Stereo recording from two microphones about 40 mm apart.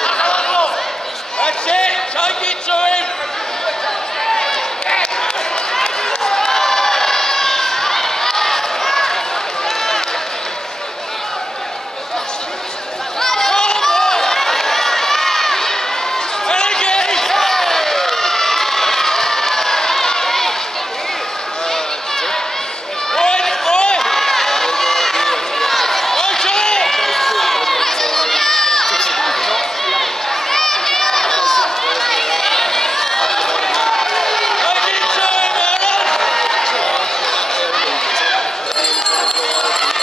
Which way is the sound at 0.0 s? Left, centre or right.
Left.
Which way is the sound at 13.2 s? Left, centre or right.
Centre.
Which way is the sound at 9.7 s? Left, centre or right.
Centre.